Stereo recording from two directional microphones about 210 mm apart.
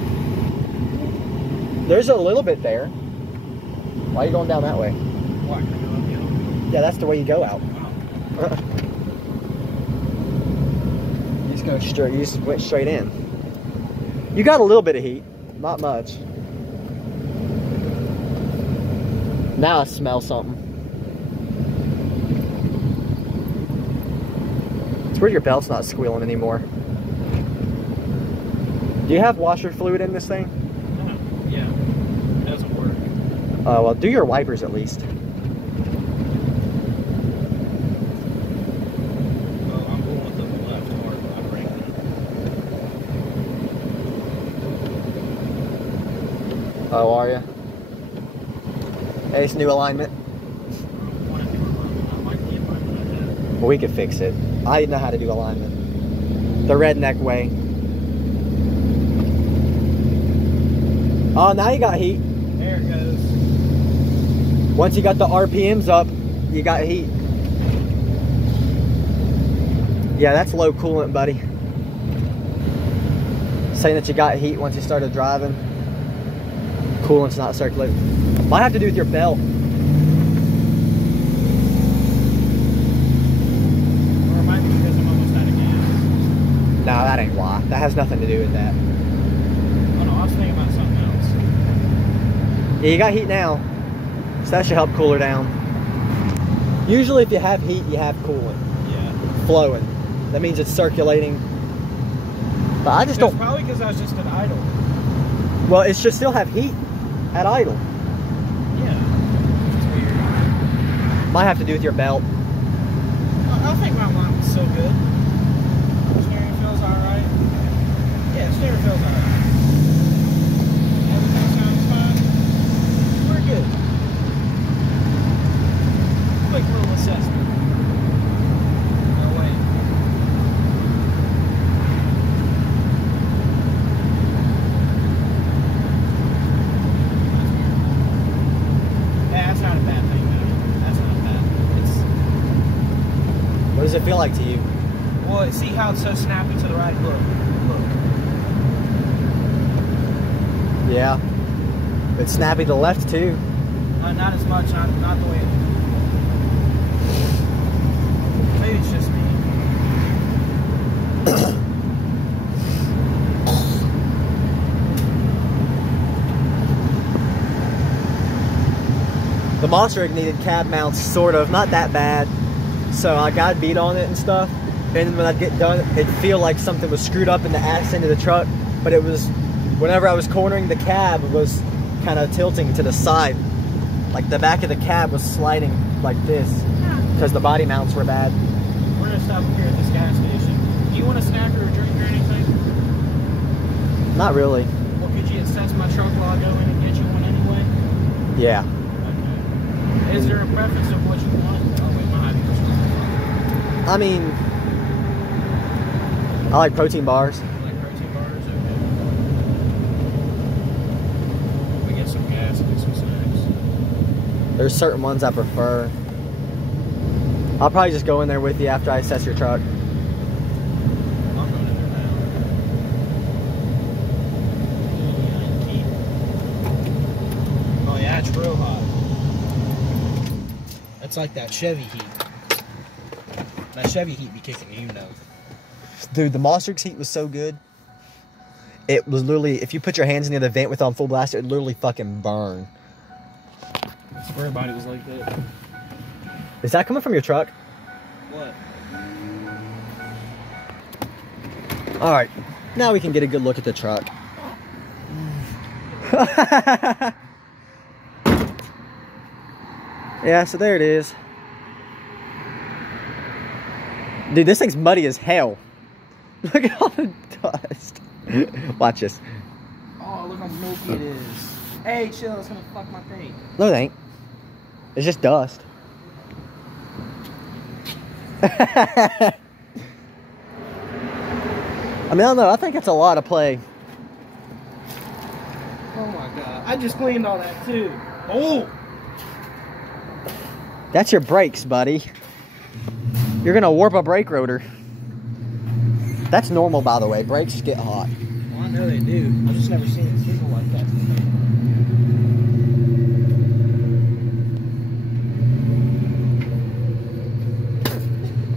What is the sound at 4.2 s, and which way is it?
Speech, centre (ahead or behind).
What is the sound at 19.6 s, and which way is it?
Speech, 25° left (ahead or behind).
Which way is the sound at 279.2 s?
25° left (ahead or behind).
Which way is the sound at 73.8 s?
10° right (ahead or behind).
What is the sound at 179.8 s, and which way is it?
Speech, centre (ahead or behind).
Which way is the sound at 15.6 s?
15° right (ahead or behind).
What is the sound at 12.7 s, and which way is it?
Speech, centre (ahead or behind).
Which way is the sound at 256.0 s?
10° left (ahead or behind).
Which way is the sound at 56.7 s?
5° right (ahead or behind).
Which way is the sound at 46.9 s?
20° left (ahead or behind).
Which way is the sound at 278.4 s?
10° left (ahead or behind).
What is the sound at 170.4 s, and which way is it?
Speech, 15° right (ahead or behind).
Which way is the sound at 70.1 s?
15° left (ahead or behind).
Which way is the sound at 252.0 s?
10° left (ahead or behind).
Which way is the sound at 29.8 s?
5° left (ahead or behind).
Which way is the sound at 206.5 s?
10° left (ahead or behind).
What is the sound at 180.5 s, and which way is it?
Speech, 20° right (ahead or behind).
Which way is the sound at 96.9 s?
25° right (ahead or behind).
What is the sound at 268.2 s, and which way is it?
Speech, 10° left (ahead or behind).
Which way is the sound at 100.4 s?
35° right (ahead or behind).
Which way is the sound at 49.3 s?
20° left (ahead or behind).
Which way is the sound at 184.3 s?
5° left (ahead or behind).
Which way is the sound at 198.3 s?
15° left (ahead or behind).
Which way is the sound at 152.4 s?
10° left (ahead or behind).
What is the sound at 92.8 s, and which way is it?
Speech, 5° right (ahead or behind).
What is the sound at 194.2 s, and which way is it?
Speech, 10° left (ahead or behind).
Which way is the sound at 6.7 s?
35° right (ahead or behind).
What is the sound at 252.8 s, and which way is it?
Speech, 30° left (ahead or behind).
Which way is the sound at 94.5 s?
5° left (ahead or behind).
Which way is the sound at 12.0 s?
20° left (ahead or behind).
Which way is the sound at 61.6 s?
15° right (ahead or behind).